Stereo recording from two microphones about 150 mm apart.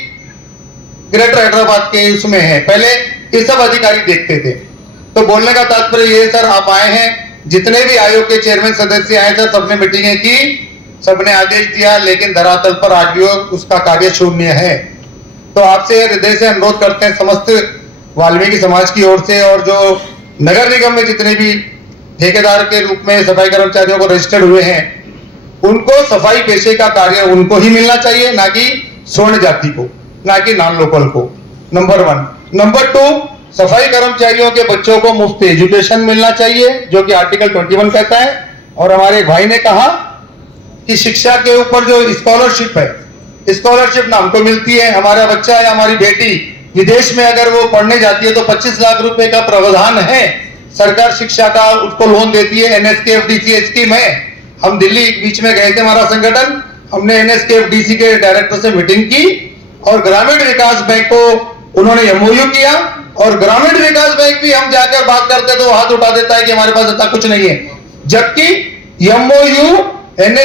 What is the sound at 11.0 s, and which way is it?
A man's voice, 40° left (ahead or behind).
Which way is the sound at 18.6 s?
40° left (ahead or behind).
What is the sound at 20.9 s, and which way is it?
A man's voice, 40° left (ahead or behind).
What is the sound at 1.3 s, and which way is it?
A man's voice, 35° left (ahead or behind).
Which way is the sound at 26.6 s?
40° left (ahead or behind).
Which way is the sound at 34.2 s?
40° left (ahead or behind).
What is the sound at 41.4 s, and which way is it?
A man's voice, 40° left (ahead or behind).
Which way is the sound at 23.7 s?
40° left (ahead or behind).